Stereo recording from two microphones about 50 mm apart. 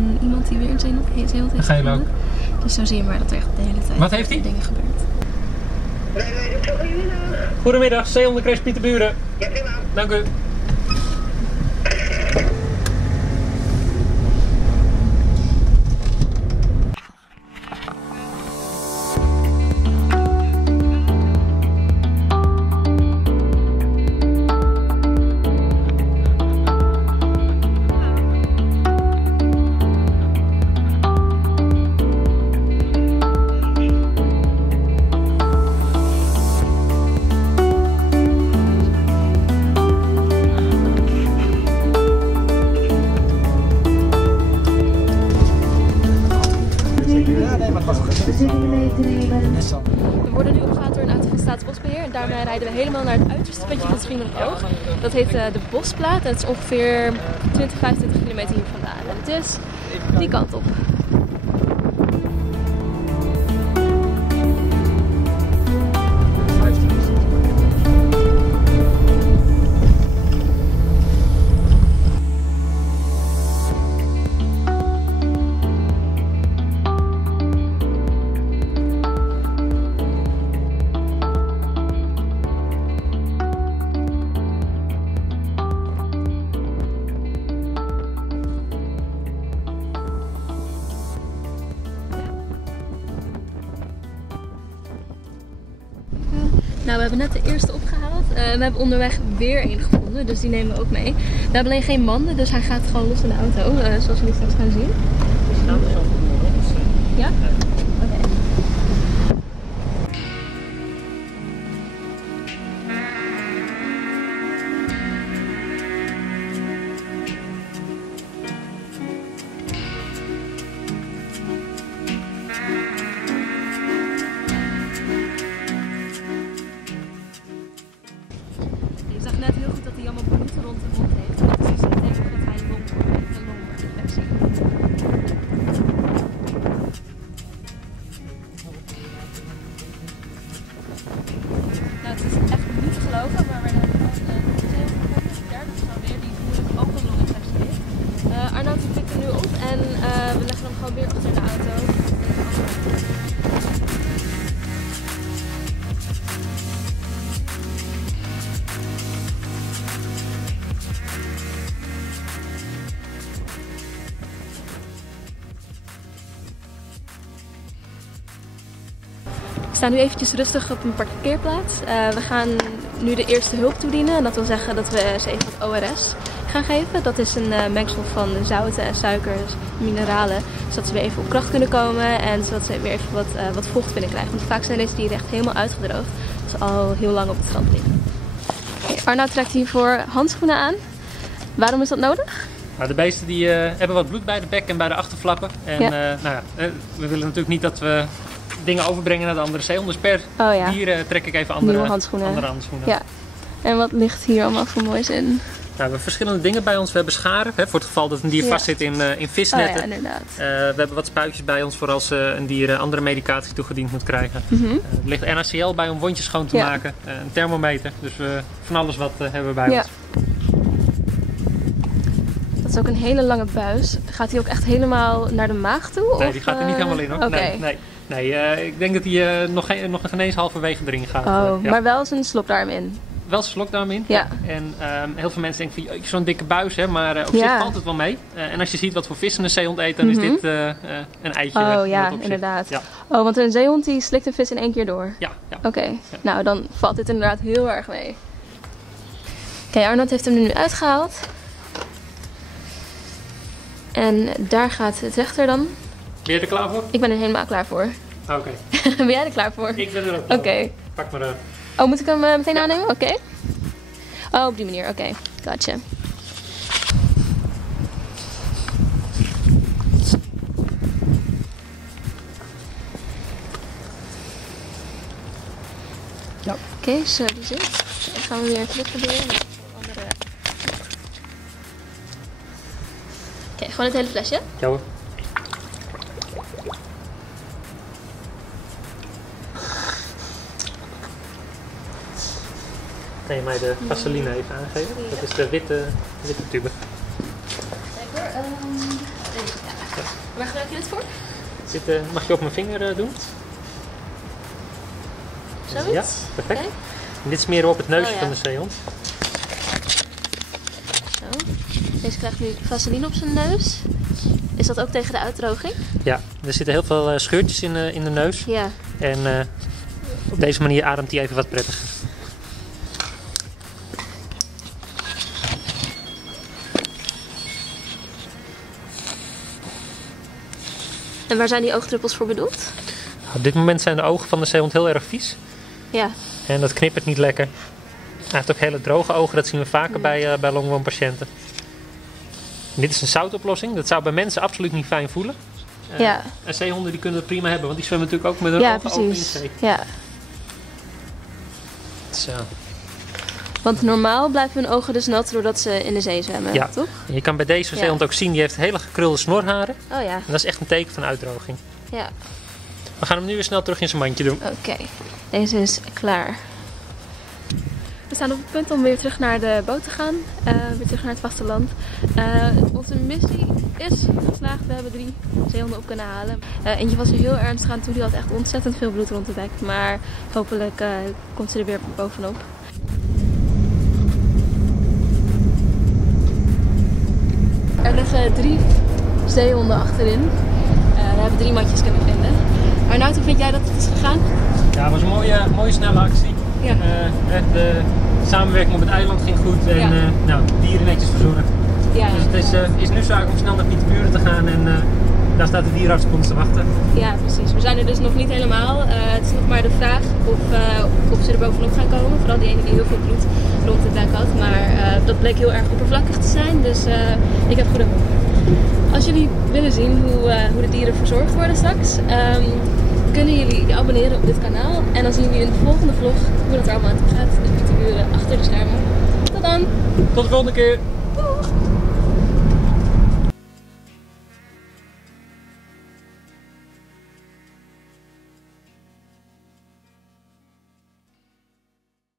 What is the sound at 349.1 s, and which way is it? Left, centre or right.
Speech, centre.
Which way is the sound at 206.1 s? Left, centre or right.
Left.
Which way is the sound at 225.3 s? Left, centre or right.
Centre.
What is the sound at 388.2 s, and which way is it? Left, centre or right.
Speech, centre.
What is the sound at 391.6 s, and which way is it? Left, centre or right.
Speech, centre.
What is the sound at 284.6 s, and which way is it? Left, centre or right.
Speech, centre.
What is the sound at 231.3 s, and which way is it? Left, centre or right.
A woman's voice, centre.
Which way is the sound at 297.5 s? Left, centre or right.
Centre.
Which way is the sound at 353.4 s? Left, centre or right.
Right.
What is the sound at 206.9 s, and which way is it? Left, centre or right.
Speech, left.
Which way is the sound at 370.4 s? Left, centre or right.
Centre.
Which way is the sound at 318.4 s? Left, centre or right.
Centre.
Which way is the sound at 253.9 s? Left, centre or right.
Centre.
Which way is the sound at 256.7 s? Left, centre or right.
Centre.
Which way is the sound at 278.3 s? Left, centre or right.
Right.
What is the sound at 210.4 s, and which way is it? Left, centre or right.
Speech, left.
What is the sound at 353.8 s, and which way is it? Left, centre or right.
Speech, right.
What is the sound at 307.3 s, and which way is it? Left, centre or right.
Speech, left.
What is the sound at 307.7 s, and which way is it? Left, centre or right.
Speech, left.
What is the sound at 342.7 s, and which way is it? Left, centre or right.
Speech, centre.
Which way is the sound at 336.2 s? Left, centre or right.
Left.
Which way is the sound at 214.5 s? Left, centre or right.
Centre.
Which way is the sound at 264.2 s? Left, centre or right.
Right.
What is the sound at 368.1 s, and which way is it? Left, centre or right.
A woman's voice, left.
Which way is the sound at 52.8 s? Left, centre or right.
Centre.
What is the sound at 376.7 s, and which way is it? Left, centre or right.
Speech, centre.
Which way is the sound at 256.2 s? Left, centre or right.
Centre.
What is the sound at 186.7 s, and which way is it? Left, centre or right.
Speech, centre.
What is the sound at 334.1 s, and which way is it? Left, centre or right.
Speech, left.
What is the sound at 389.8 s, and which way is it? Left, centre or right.
Speech, centre.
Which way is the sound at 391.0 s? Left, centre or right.
Centre.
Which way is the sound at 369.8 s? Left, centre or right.
Left.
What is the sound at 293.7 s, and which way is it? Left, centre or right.
Speech, centre.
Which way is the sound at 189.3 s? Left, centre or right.
Centre.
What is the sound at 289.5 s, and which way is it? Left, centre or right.
Snort, left.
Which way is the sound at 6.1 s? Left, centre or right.
Centre.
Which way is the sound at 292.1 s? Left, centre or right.
Left.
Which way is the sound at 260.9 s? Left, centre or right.
Centre.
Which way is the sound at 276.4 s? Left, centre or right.
Centre.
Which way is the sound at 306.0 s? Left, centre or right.
Left.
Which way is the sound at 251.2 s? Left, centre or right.
Centre.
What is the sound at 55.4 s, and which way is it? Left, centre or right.
Speech, centre.